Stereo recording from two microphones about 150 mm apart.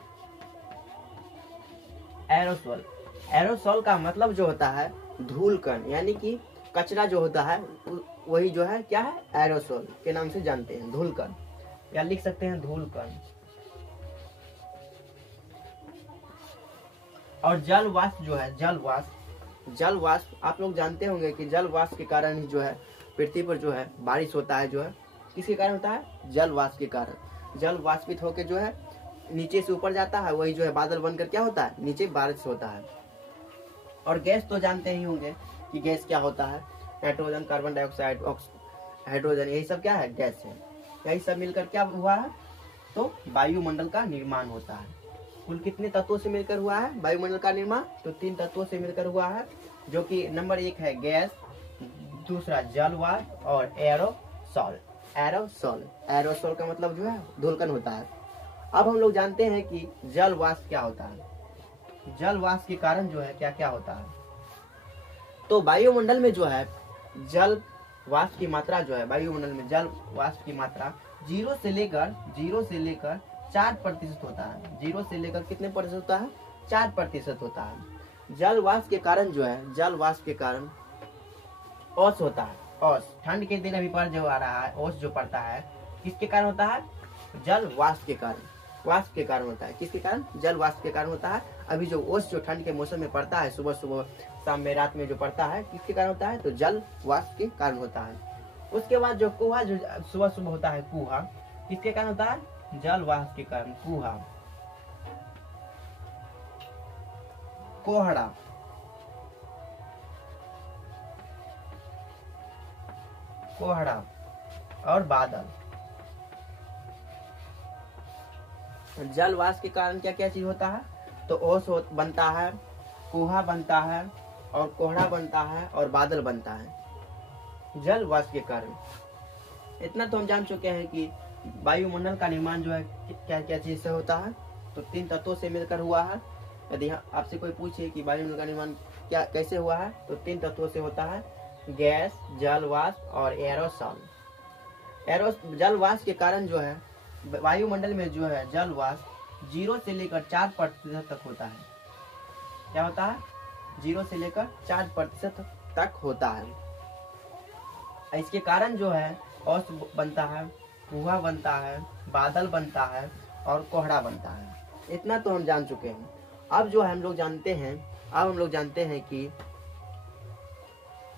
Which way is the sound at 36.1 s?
30° right (ahead or behind).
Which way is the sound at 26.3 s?
30° right (ahead or behind).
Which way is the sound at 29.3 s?
15° right (ahead or behind).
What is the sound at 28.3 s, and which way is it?
Speech, 25° right (ahead or behind).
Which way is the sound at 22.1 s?
25° right (ahead or behind).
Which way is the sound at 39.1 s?
20° right (ahead or behind).